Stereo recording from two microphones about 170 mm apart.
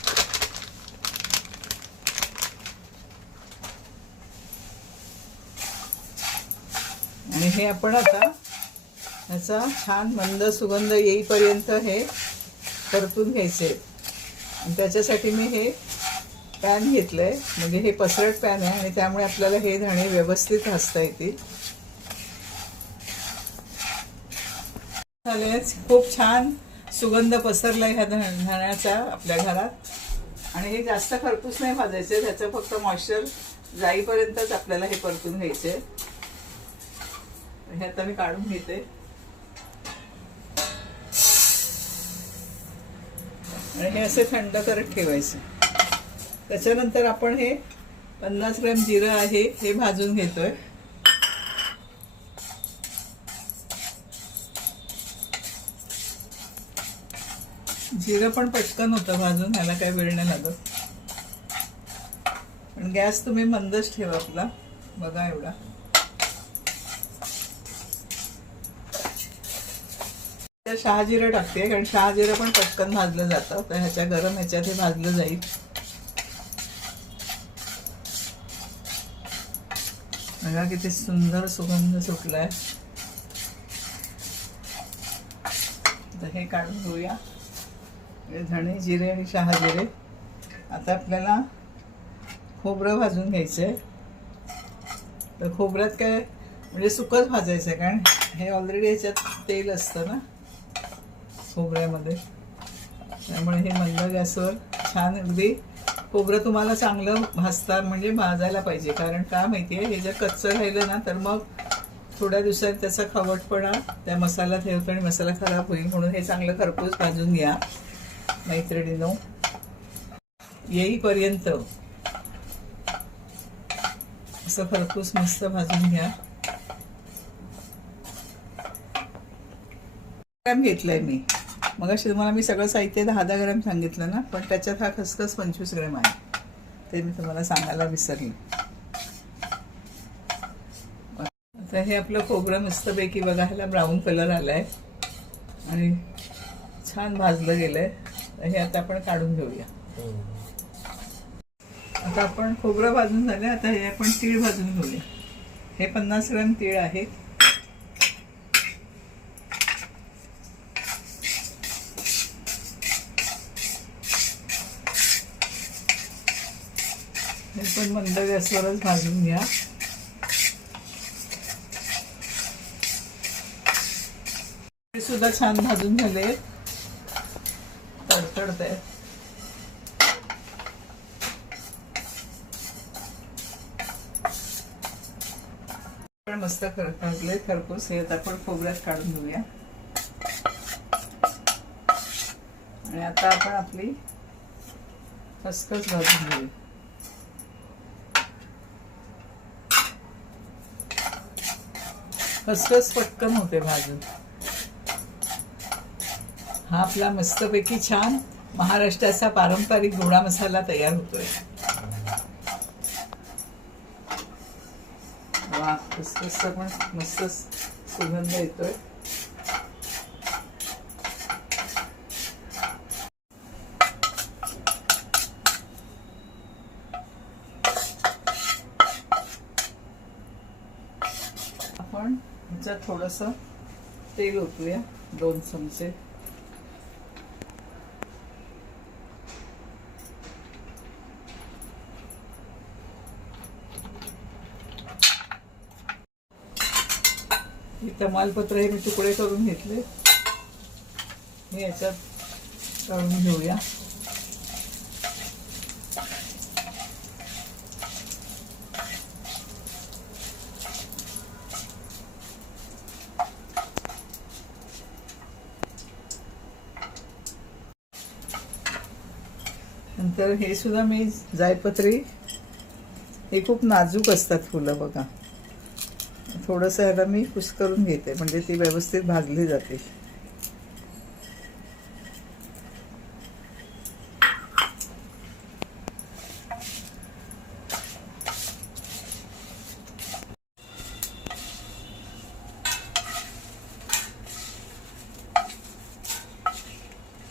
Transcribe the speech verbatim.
आणि हे आपण आता याचा छान मंद सुगंध येईपर्यंत हे परतून घ्यायचे. आणि त्याच्यासाठी मी हे पॅन घेतलंय, म्हणजे हे पसरट पॅन आहे आणि त्यामुळे आपल्याला हे धणे व्यवस्थित भाजता येतील. खूप छान सुगंध पसरलाय ह्या धण्याचा आपल्या घरात. आणि हे जास्त खरपूस नाही भाजायचे, त्याचं फक्त मॉइश्चर जाईपर्यंतच आपल्याला हे परतून घ्यायचे. हे आता मी काढून घेते. आणि हे असे थंड करत ठेवायचे. त्याच्यानंतर आपण हे पन्नास ग्रॅम जिरं आहे हे भाजून घेतोय. जिरं पण पटकन होतं भाजून, ह्याला काही वेळ नाही लागत. पण गॅस तुम्ही मंदच ठेवा आपला, बघा एवढा. शहाजिरं टाकते कारण शहाजिरं पण पटकन भाजलं जातं, तर ह्याच्या गरम ह्याच्यात हे भाजलं जाईल. बघा किती सुंदर सुगंध सुटलाय. तर हे काढून घेऊया. धणे, जिरे आणि शहाजिरे. आता आपल्याला खोबरं भाजून घ्यायचंय. तर खोबऱ्यात काय म्हणजे सुकंच भाजायचं कारण हे ऑलरेडी ह्याच्यात तेल असतं ना खोबऱ्यामध्ये, त्यामुळे हे मंद गॅसवर छान अगदी खोबरं तुम्हाला चांगलं भाजता म्हणजे भाजायला पाहिजे. कारण काय माहिती आहे, हे जर कच्चं राहिलं ना तर मग थोड्या दिवसात त्याचा खवटपणा त्या मसाल्यात हे होतो आणि मसाला खराब होईल. म्हणून हे चांगलं खरपूस भाजून घ्या मैत्रिणींनो, येईपर्यंत असं खरपूस मस्त भाजून घ्या. ग्रॅम घेतलंय मी, मग अशी तुम्हाला मी सगळं साहित्य दहा दहा ग्रॅम सांगितलं ना, पण त्याच्यात हा खसखस पंचवीस ग्रॅम आहे, ते मी तुम्हाला सांगायला विसरले. आता हे आपलं खोबरं मस्तपैकी बघा, ह्याला ब्राऊन कलर आलाय आणि छान भाजलं गेलंय. हे आता आपण काढून घेऊया. आता आपण खोबरं भाजून झालं, आता हे आपण तीळ भाजून घेऊया. हे पन्नास ग्रॅम तीळ आहेत. हे पण मंद गॅसवरच भाजून घ्या. हे सुद्धा छान भाजून झाले, तडतडत आहे. पण मस्त भाजले खरपूस. हे आता आपण खोबऱ्यात काढून घेऊया. आणि आता आपण आपली खसखस भाजून घेऊया. खसखस पटकन होते भाजून. हा आपला मस्तपैकी छान महाराष्ट्राचा पारंपरिक गोडा मसाला तयार होतोय. वा, खसखसचा पण मस्त सुगंध येतोय. आपण ह्याच्यात थोडंसं तेल ओतूया, दोन चमचे. तमालपत्र हे मी तुकडे करून घेतले, हे याच्यात काढून घेऊया. नंतर हे सुद्धा मी जायपत्री, हे खूप नाजूक असतात फुलं बघा, थोडंसं ह्याला मी कुस करून घेते म्हणजे ती व्यवस्थित भाजली जाते.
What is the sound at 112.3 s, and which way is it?
Cutlery, 35° left (ahead or behind).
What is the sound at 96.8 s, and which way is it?
Cutlery, 25° left (ahead or behind).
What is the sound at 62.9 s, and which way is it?
Speech, 40° left (ahead or behind).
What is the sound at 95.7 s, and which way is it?
Speech, 30° left (ahead or behind).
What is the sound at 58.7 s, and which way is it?
Cutlery, 45° left (ahead or behind).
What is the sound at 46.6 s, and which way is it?
Speech, 40° left (ahead or behind).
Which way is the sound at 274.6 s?
20° left (ahead or behind).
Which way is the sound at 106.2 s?
35° left (ahead or behind).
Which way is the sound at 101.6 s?
35° left (ahead or behind).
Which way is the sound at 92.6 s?
25° left (ahead or behind).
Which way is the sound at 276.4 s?
20° left (ahead or behind).